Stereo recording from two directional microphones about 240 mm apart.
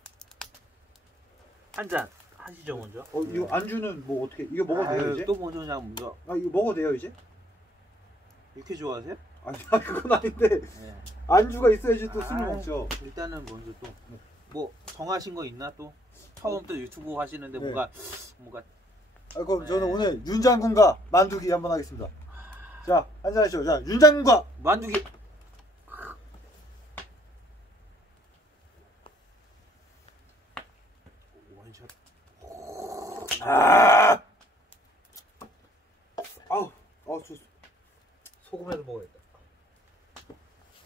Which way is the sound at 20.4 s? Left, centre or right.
Centre.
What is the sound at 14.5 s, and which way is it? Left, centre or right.
Speech, centre.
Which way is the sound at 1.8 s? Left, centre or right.
Centre.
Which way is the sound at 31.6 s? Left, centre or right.
Centre.